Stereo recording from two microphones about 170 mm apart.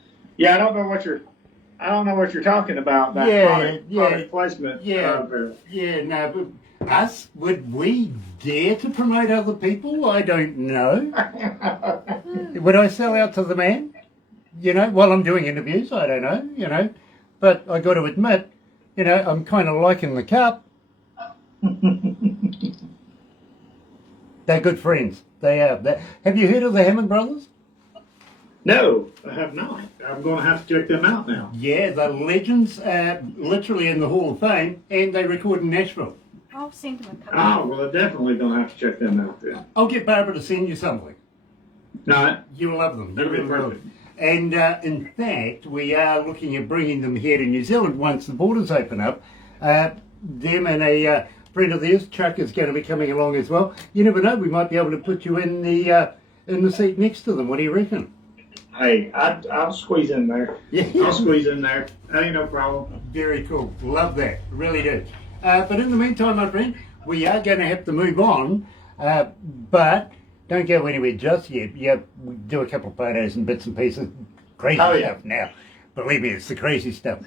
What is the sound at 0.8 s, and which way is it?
Speech, 10° right (ahead or behind).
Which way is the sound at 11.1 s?
40° right (ahead or behind).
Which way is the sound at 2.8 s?
30° right (ahead or behind).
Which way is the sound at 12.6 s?
15° left (ahead or behind).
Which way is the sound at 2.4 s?
45° right (ahead or behind).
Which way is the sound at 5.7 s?
50° left (ahead or behind).